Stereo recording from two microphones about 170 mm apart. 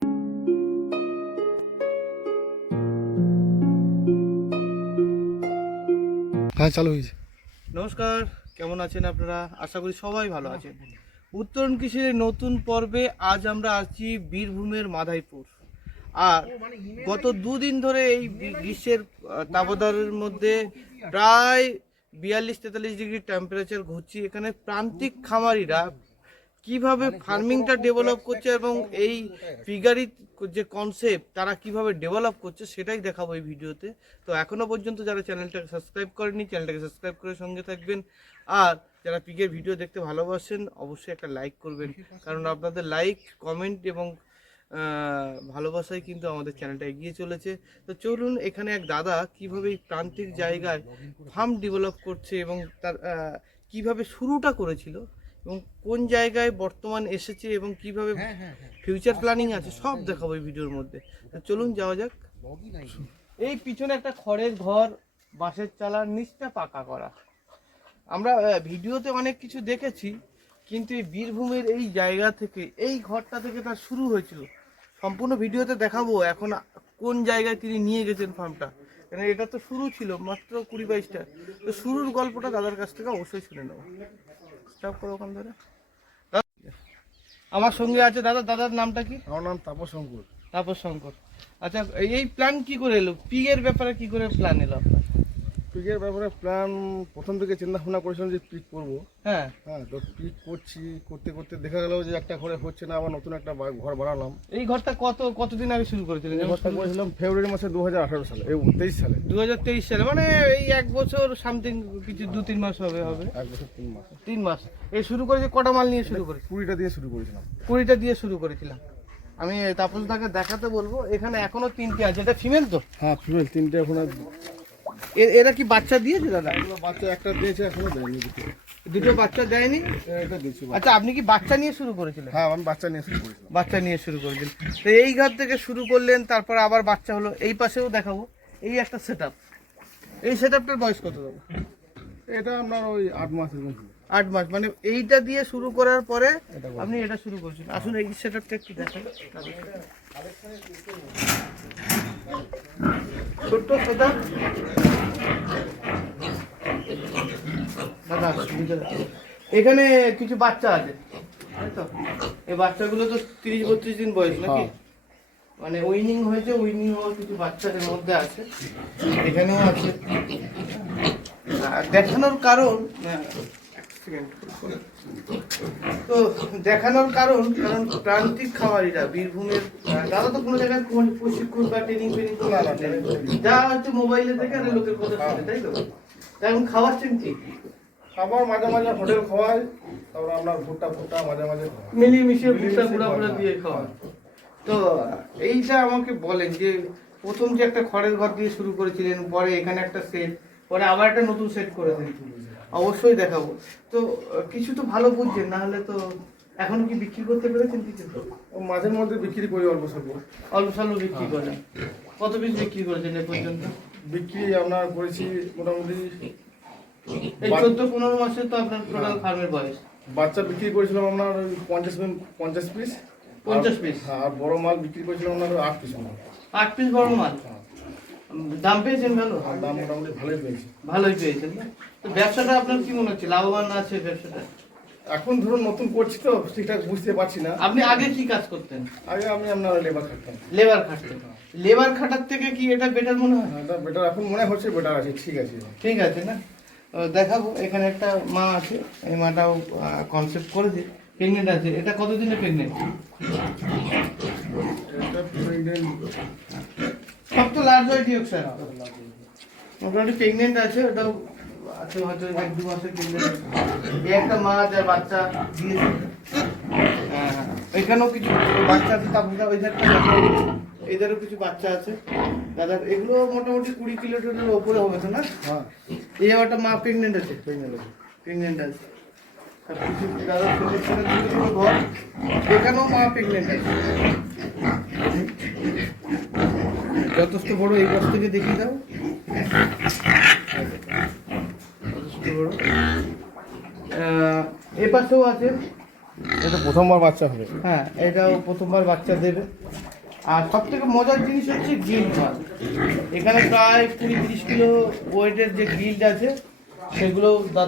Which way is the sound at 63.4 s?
Centre (ahead or behind).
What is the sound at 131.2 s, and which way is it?
A woman's voice, 20° left (ahead or behind).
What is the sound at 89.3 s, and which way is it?
Speech, centre (ahead or behind).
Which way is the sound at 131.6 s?
Centre (ahead or behind).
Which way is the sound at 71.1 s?
5° right (ahead or behind).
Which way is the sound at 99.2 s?
10° right (ahead or behind).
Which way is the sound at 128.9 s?
85° left.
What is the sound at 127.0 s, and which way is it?
Speech, 70° left (ahead or behind).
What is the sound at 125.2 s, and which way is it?
Speech, 30° right (ahead or behind).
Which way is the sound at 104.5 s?
10° right (ahead or behind).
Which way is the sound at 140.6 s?
35° right (ahead or behind).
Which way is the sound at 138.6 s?
Centre (ahead or behind).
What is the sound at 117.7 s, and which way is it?
Speech, 10° right (ahead or behind).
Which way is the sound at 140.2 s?
15° right (ahead or behind).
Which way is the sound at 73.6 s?
5° right (ahead or behind).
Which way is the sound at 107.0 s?
20° left (ahead or behind).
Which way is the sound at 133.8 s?
5° left (ahead or behind).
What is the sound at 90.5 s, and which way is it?
Speech, 5° right (ahead or behind).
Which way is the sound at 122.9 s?
65° left (ahead or behind).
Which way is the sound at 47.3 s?
Centre (ahead or behind).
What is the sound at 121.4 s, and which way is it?
Speech, 5° left (ahead or behind).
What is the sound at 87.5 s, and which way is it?
Speech, 10° right (ahead or behind).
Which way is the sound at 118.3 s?
15° right (ahead or behind).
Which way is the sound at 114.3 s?
10° right (ahead or behind).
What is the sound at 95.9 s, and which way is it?
Speech, centre (ahead or behind).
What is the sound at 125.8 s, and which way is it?
Speech, 5° right (ahead or behind).